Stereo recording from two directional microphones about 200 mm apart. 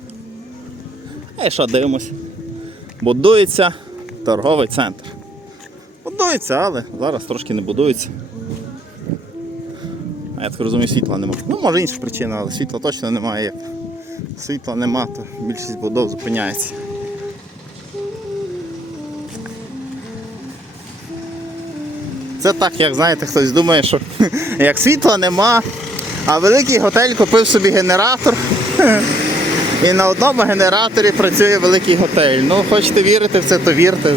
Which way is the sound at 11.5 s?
20° right (ahead or behind).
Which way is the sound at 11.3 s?
5° right (ahead or behind).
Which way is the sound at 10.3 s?
30° right (ahead or behind).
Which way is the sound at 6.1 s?
10° right (ahead or behind).